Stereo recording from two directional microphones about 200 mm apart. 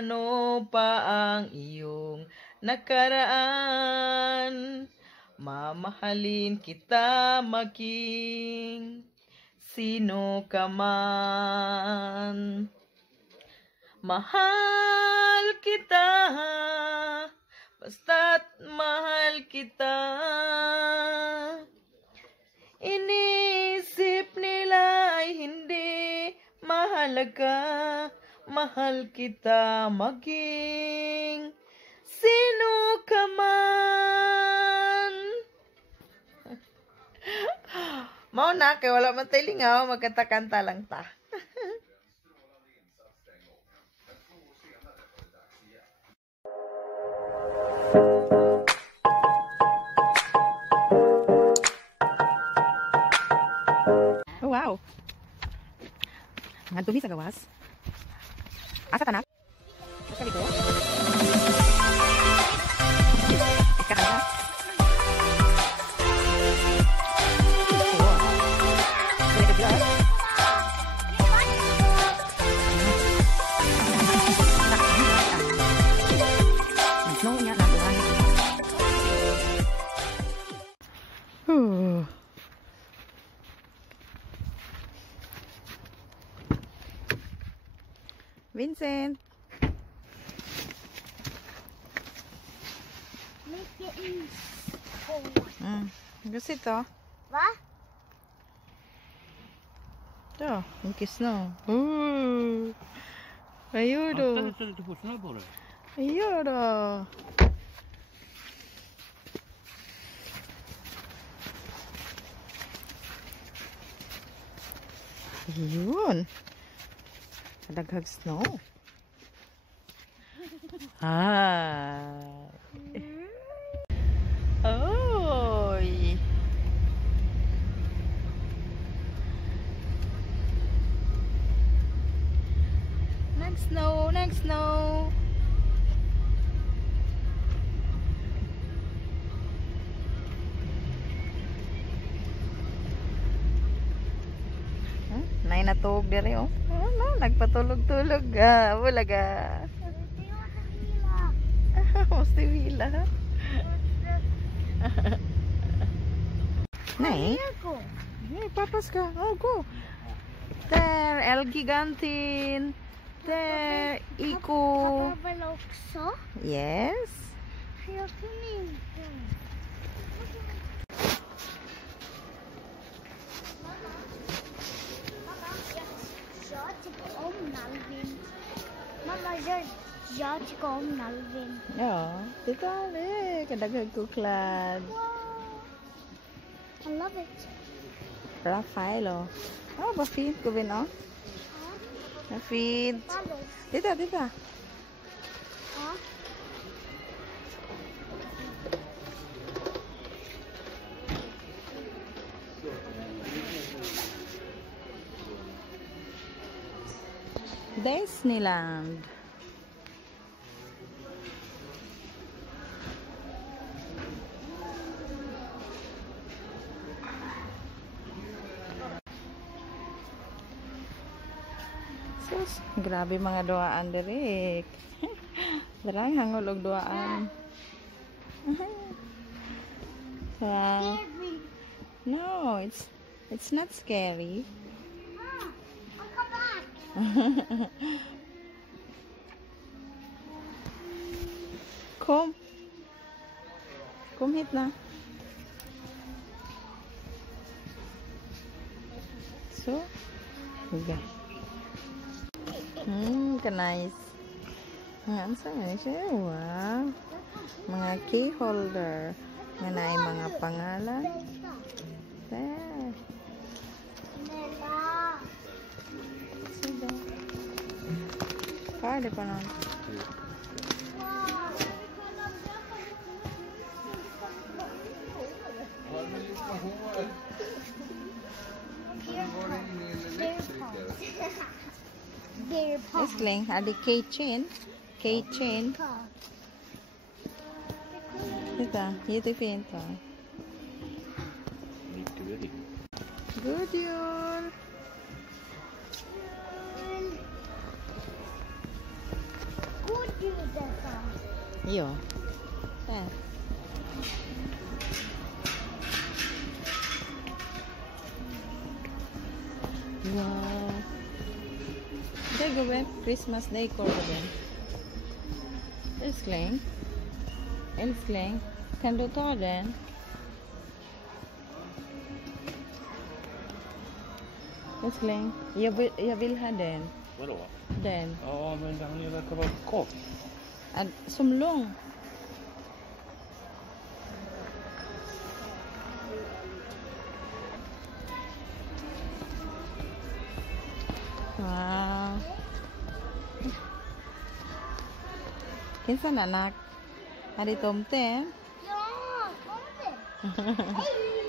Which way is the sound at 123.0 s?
5° left (ahead or behind).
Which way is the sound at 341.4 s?
20° left (ahead or behind).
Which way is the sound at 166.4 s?
10° left (ahead or behind).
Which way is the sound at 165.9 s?
20° left (ahead or behind).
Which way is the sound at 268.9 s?
10° left (ahead or behind).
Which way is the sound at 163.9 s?
10° left (ahead or behind).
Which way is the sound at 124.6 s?
5° left (ahead or behind).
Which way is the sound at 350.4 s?
25° left (ahead or behind).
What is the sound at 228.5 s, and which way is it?
A woman's voice, 35° left (ahead or behind).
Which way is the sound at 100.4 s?
Centre (ahead or behind).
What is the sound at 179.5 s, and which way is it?
Speech, 10° left (ahead or behind).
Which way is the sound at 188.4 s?
20° left (ahead or behind).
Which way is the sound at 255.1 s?
15° left (ahead or behind).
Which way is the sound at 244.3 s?
20° left (ahead or behind).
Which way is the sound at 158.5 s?
15° left (ahead or behind).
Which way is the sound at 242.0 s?
30° left (ahead or behind).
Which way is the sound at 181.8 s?
30° left (ahead or behind).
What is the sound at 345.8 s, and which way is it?
A woman's voice, 25° left (ahead or behind).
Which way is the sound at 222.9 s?
20° left (ahead or behind).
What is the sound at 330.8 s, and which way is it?
A woman's voice, 20° left (ahead or behind).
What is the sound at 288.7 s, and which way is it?
A woman's voice, 20° left (ahead or behind).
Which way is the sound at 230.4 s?
40° left (ahead or behind).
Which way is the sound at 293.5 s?
20° left (ahead or behind).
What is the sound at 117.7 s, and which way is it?
Music, 10° left (ahead or behind).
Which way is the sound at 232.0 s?
30° left (ahead or behind).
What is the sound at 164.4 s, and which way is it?
Speech, 5° left (ahead or behind).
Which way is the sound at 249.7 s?
30° left (ahead or behind).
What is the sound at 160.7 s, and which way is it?
Speech, 20° left (ahead or behind).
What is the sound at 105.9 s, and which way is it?
Speech, 10° left (ahead or behind).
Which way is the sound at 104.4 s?
25° right (ahead or behind).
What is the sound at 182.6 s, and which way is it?
Speech, 15° left (ahead or behind).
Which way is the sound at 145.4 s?
Centre (ahead or behind).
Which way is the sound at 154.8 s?
Centre (ahead or behind).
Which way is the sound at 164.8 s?
35° left (ahead or behind).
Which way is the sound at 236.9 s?
30° left (ahead or behind).